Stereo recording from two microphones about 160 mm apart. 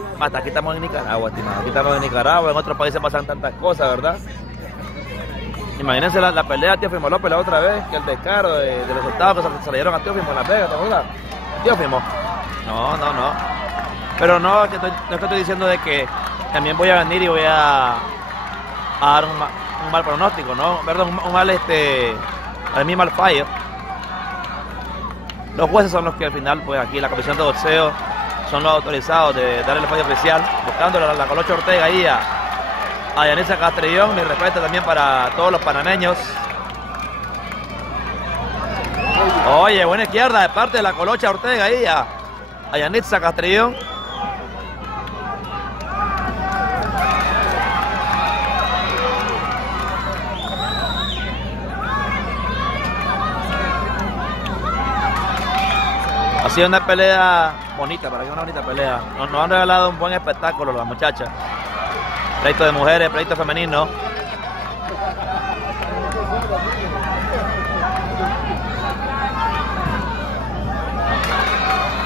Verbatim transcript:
Hasta aquí estamos en Nicaragua, estimado. Aquí estamos en Nicaragua, en otros países pasan tantas cosas, ¿verdad? Imagínense la, la pelea de Teófimo López la otra vez, que el descaro de, de los resultados que se, se le dieron a Teófimo en Las Vegas, ¿te acuerdas? Teófimo. No, no, no. Pero no, que estoy, no es que estoy diciendo de que también voy a venir y voy a, a dar un, ma, un mal pronóstico, ¿no? Perdón, un, un mal, este, a mí mal fallo. Los jueces son los que al final, pues aquí la comisión de boxeo, son los autorizados de darle el fallo oficial, buscándole la, la Colocha Ortega ahí a, a Yanitza Castrillón. Mi respeto también para todos los panameños. Oye, buena izquierda de parte de la Colocha Ortega ahí a, a Yanitza Castrillón. Ha sido una pelea bonita, para que una bonita pelea. Nos, nos han regalado un buen espectáculo las muchachas. Pleito de mujeres, pleito femenino.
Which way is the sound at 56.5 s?
Centre (ahead or behind).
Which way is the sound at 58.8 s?
Centre (ahead or behind).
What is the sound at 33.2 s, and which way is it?
Speech, centre (ahead or behind).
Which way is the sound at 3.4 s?
25° left (ahead or behind).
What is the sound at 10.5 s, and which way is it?
Speech, 25° left (ahead or behind).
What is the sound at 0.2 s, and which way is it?
Speech, 15° left (ahead or behind).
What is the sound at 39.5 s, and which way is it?
Speech, centre (ahead or behind).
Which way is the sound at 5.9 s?
10° left (ahead or behind).